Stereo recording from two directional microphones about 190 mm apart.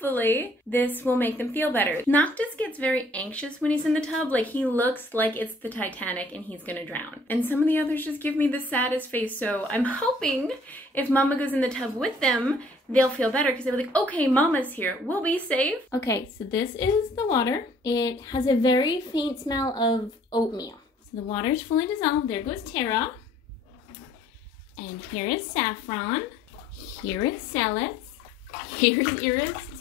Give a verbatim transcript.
hopefully this will make them feel better. Noctis gets very anxious when he's in the tub. Like, he looks like it's the Titanic and he's gonna drown. And some of the others just give me the saddest face, so I'm hoping if Mama goes in the tub with them, they'll feel better because they'll be like, okay, Mama's here, we'll be safe. Okay, so this is the water. It has a very faint smell of oatmeal. So the water's fully dissolved. There goes Tara. And here is Saffron. Here is Celis. Here's Iris.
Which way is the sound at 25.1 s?
25° left (ahead or behind).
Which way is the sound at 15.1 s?
10° left (ahead or behind).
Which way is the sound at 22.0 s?
20° left (ahead or behind).